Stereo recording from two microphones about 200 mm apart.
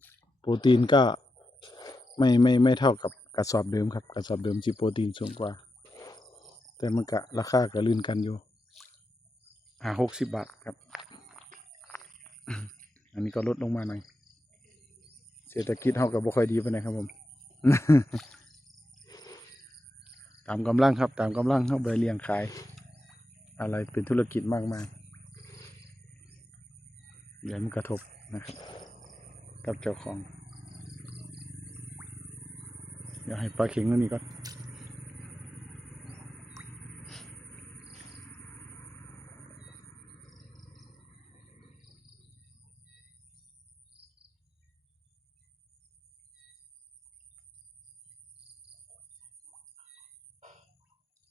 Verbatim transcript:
โปรตีนก็ไม่ไม่ไม่เท่ากับกระสอบเดิมครับกระสอบเดิมจีโปรตีนสูงกว่าแต่มันก็ราคาก็ลื่นกันอยู่อ่าหกสิบบาทครับ อันนี้ก็ลดลงมาหน่อยเศรษฐกิจเฮากับบ่ค่อยดีปานใดครับผม ตามกำลังครับตามกำลังเฮาไปเลี้ยงขายอะไรเป็นธุรกิจมากมายเดี๋ยวมันกระทบนะครับกับเจ้าของเดี๋ยวให้ปลาเข็งตัวนี้ก่อน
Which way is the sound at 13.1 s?
5° left (ahead or behind).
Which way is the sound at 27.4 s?
5° left (ahead or behind).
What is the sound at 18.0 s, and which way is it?
A man's voice, centre (ahead or behind).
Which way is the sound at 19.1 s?
20° left (ahead or behind).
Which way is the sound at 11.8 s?
10° left (ahead or behind).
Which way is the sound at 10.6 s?
10° left (ahead or behind).